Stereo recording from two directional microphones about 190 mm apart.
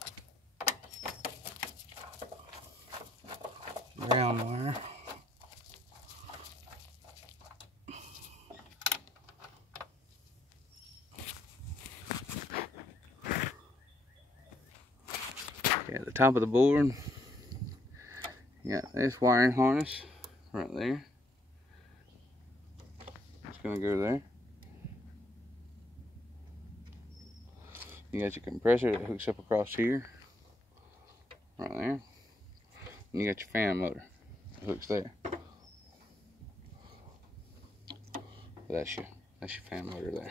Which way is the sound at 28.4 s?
5° right (ahead or behind).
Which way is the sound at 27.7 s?
10° right (ahead or behind).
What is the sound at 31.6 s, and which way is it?
Speech, 15° right (ahead or behind).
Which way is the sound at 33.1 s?
15° right (ahead or behind).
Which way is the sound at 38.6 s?
15° right (ahead or behind).